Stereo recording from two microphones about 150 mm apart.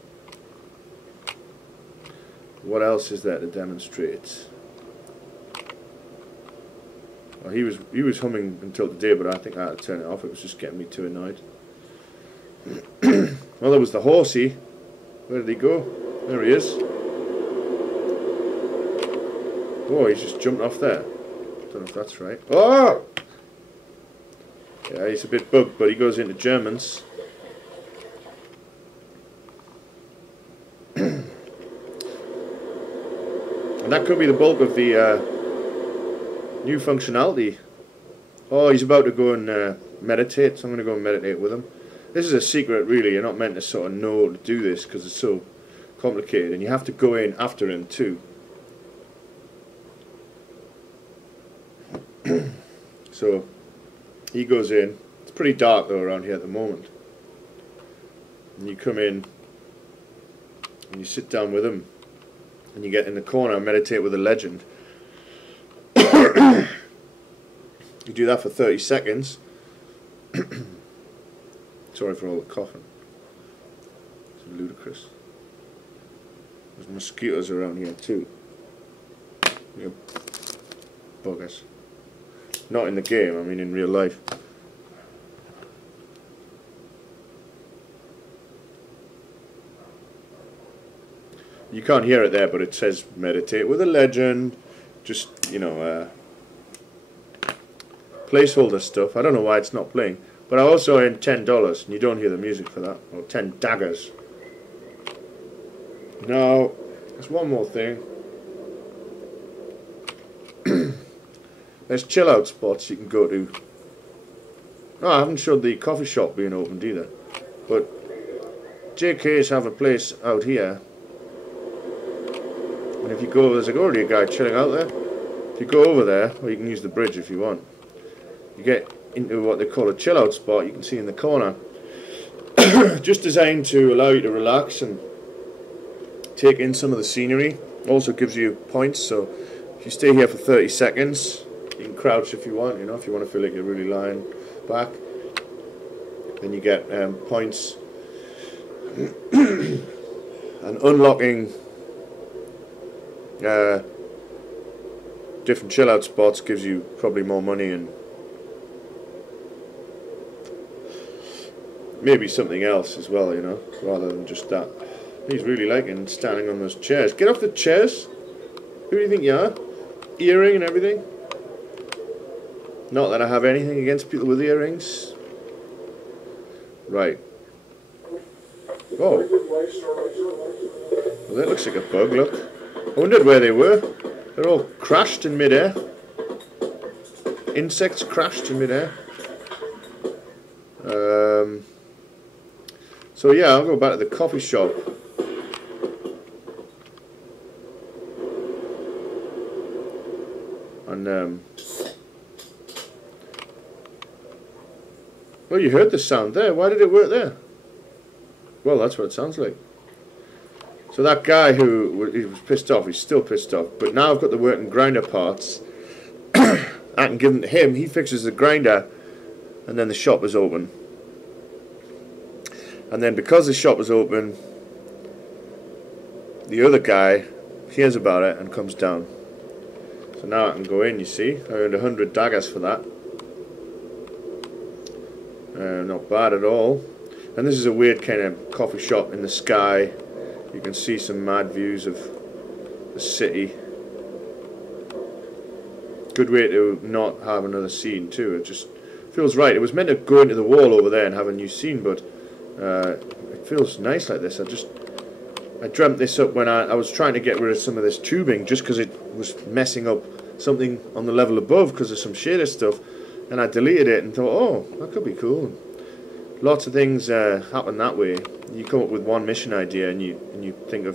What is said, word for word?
What else is there to demonstrate? Well, he was he was humming until today, but I think I had to turn it off. It was just getting me too annoyed. Well, there was the horsey. Where did he go? There he is. Oh, he's just jumped off there. Don't know if that's right. Oh! Yeah, he's a bit bugged, but he goes into Germans. And that could be the bulk of the uh, new functionality. Oh, he's about to go and uh, meditate, so I'm going to go and meditate with him. This is a secret, really. You're not meant to sort of know to do this because it's so complicated, and you have to go in after him too. So he goes in. It's pretty dark though around here at the moment. And you come in and you sit down with him, and you get in the corner and meditate with a legend. You do that for thirty seconds. Sorry for all the coughing. It's ludicrous. There's mosquitoes around here too. You buggers. Not in the game, I mean in real life. You can't hear it there, but it says meditate with a legend. Just, you know, uh, placeholder stuff. I don't know why it's not playing. But I also earned ten dollars, and you don't hear the music for that. Or ten daggers. Now, there's one more thing. There's chill out spots you can go to. No, I haven't showed the coffee shop being opened either. But J Ks have a place out here. And if you go, there's already a guy chilling out there. If you go over there, or you can use the bridge if you want, you get into what they call a chill out spot. You can see in the corner. Just designed to allow you to relax and take in some of the scenery. Also gives you points, so if you stay here for thirty seconds, you can crouch if you want, you know, if you want to feel like you're really lying back. Then you get um, points. And unlocking uh, different chill out spots gives you probably more money and maybe something else as well, you know, rather than just that. He's really liking standing on those chairs. Get off the chairs! Who do you think you are? Earring and everything? Not that I have anything against people with earrings. Right. Oh. Well, that looks like a bug, look. I wondered where they were. They're all crashed in midair. Insects crashed in midair. Um, so yeah, I'll go back to the coffee shop. And um, well, you heard the sound there. Why did it work there? Well, that's what it sounds like. So that guy who he was pissed off, he's still pissed off. But now I've got the working grinder parts. I can give them to him. He fixes the grinder, and then the shop is open. And then because the shop is open, the other guy hears about it and comes down. So now I can go in, you see. I earned a hundred daggers for that. Uh, not bad at all. And this is a weird kind of coffee shop in the sky. You can see some mad views of the city. Good way to not have another scene too. It just feels right. It was meant to go into the wall over there and have a new scene, but uh, it feels nice like this. I just I dreamt this up when I, I was trying to get rid of some of this tubing just because it was messing up something on the level above because of some shader stuff, and I deleted it and thought, oh, that could be cool. Lots of things uh, happen that way. You come up with one mission idea and you and you think of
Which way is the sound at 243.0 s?
5° right (ahead or behind).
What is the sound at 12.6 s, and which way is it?
Throat clearing, 5° right (ahead or behind).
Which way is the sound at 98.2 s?
5° right (ahead or behind).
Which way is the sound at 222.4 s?
Centre (ahead or behind).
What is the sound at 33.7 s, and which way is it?
A man's voice, 10° right (ahead or behind).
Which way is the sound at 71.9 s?
5° right (ahead or behind).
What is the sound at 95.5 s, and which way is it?
Speech, centre (ahead or behind).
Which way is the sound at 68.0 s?
5° right (ahead or behind).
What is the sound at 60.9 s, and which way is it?
Speech, 10° right (ahead or behind).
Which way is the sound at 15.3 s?
10° right (ahead or behind).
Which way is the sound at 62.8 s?
10° right (ahead or behind).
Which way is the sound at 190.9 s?
5° right (ahead or behind).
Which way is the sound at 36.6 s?
10° right (ahead or behind).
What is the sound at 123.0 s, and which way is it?
A man's voice, 5° right (ahead or behind).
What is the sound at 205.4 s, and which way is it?
Speech, 10° right (ahead or behind).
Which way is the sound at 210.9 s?
10° right (ahead or behind).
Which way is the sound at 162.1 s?
5° right (ahead or behind).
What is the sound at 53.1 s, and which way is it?
Speech, 5° right (ahead or behind).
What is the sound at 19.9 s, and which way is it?
Speech, 10° right (ahead or behind).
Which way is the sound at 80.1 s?
25° left (ahead or behind).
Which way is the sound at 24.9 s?
10° right (ahead or behind).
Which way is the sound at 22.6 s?
10° right (ahead or behind).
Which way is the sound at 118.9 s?
5° right (ahead or behind).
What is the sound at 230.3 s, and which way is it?
Speech, 5° right (ahead or behind).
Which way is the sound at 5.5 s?
15° left (ahead or behind).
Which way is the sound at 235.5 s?
5° right (ahead or behind).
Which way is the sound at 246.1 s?
5° right (ahead or behind).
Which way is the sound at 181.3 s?
10° right (ahead or behind).